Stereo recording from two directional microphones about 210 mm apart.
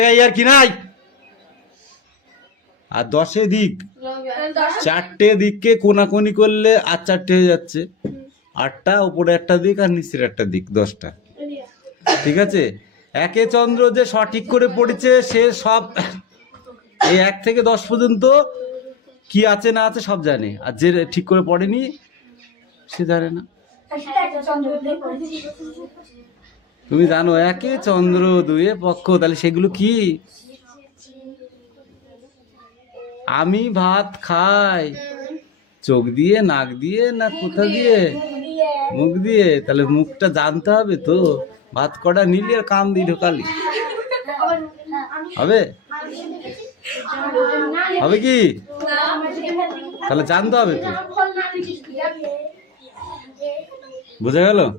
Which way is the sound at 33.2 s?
60° left (ahead or behind).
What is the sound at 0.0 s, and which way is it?
Speech, 35° left (ahead or behind).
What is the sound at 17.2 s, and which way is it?
Speech, 55° left (ahead or behind).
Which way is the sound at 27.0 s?
60° left (ahead or behind).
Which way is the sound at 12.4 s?
50° left (ahead or behind).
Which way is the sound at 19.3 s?
50° left (ahead or behind).